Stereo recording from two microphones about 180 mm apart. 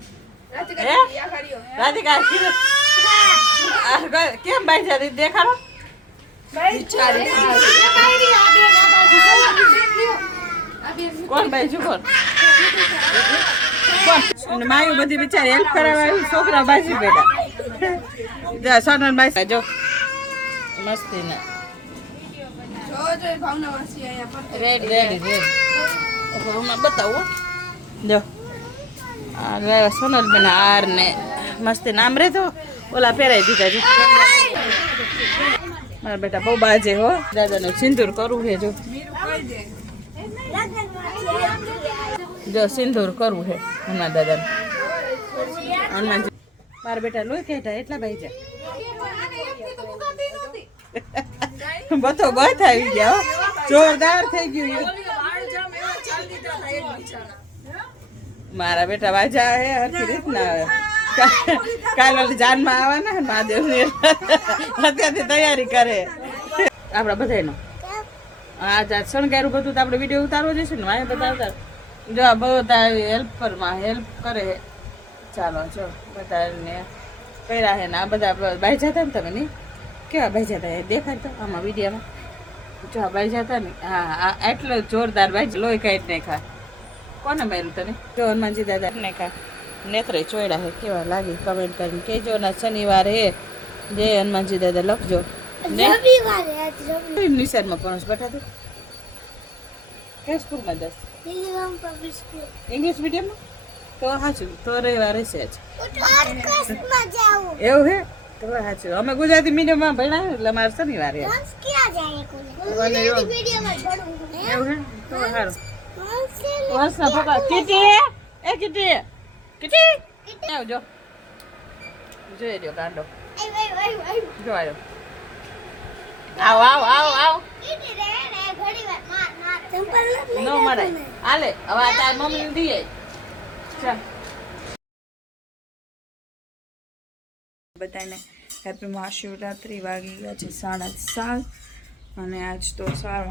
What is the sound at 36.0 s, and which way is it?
Speech, 10° left (ahead or behind).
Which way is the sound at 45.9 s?
15° left (ahead or behind).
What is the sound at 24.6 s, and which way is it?
Speech, 25° right (ahead or behind).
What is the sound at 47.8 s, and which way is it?
Speech, 5° left (ahead or behind).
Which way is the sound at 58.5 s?
5° left (ahead or behind).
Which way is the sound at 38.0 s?
Centre (ahead or behind).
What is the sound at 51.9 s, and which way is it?
Speech, 5° left (ahead or behind).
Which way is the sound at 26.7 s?
20° left (ahead or behind).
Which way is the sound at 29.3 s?
15° left (ahead or behind).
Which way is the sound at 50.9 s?
5° left (ahead or behind).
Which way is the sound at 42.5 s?
15° left (ahead or behind).